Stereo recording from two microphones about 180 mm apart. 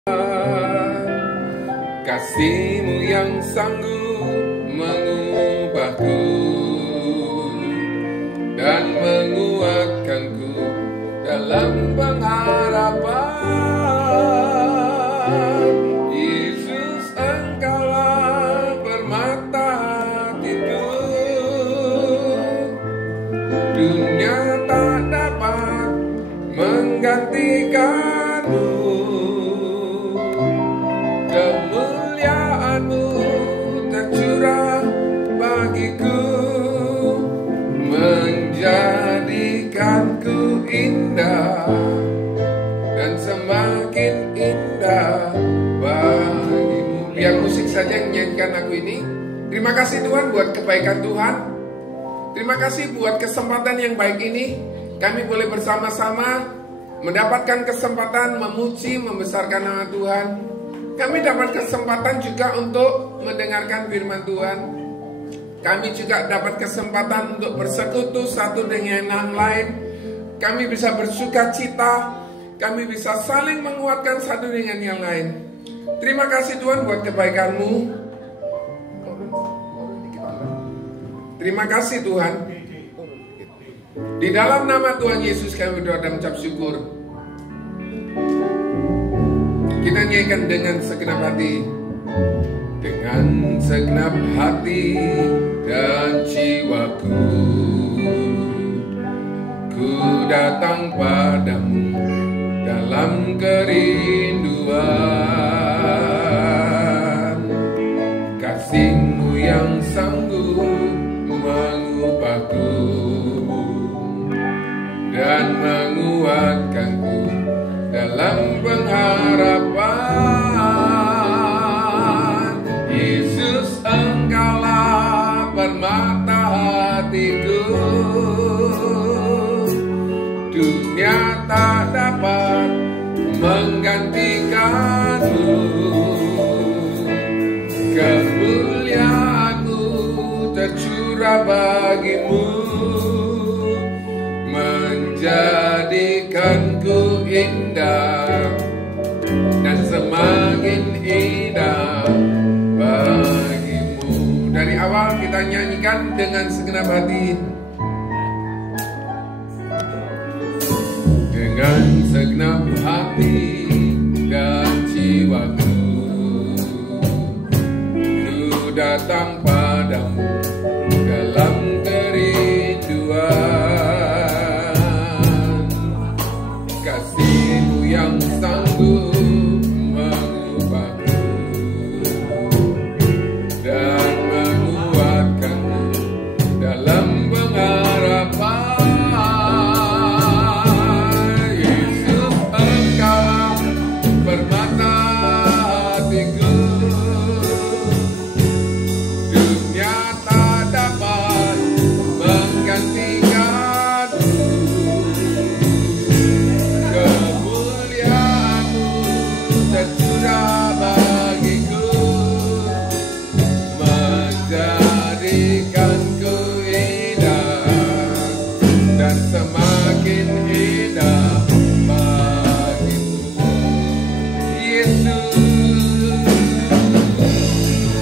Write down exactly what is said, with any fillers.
Kasih-Mu yang sanggup mengubahku dan menguatkanku dalam pengharapan. Yesus, Engkaulah permata hatiku, dunia tak dapat menggantikanmu. Kemuliaan-Mu tercurah bagiku, menjadikanku indah dan semakin indah bagimu. Biar musik saja yang menyanyikan lagu ini. Terima kasih Tuhan buat kebaikan Tuhan. Terima kasih buat kesempatan yang baik ini. Kami boleh bersama-sama mendapatkan kesempatan memuji, membesarkan nama Tuhan. Kami dapat kesempatan juga untuk mendengarkan firman Tuhan. Kami juga dapat kesempatan untuk bersekutu satu dengan yang lain. Kami bisa bersuka cita. Kami bisa saling menguatkan satu dengan yang lain. Terima kasih Tuhan buat kebaikan-Mu. Terima kasih Tuhan. Di dalam nama Tuhan Yesus kami berdoa dan mengucap syukur. Kita nyanyikan dengan segenap hati. Dengan segenap hati dan jiwaku, ku datang padamu dalam kerinduan. Kasih-Mu yang sanggup mengubahku dan menguatkanku dalam pengharapan. Yesus, Engkaulah permata hatiku, dunia tak dapat menggantikanmu. Kemuliaan-Mu tercurah bagimu, menjadikanku indah dan semakin indah bagimu. Dari awal kita nyanyikan dengan segenap hati. Dengan segenap hati dan jiwaku, ku datang padamu dalam kerinduan. Kasih-Mu yang sanggup mengubahku dan menguatkanku dalam pengharapan. Yesus, Engkau permata hatiku, dunia tak dapat menggantikanmu. Kemuliaan-Mu tercurah bagiku, menjadikanku indah dan semakin indah bagimu. Yesus.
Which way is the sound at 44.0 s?
40° right (ahead or behind).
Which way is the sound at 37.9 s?
10° right (ahead or behind).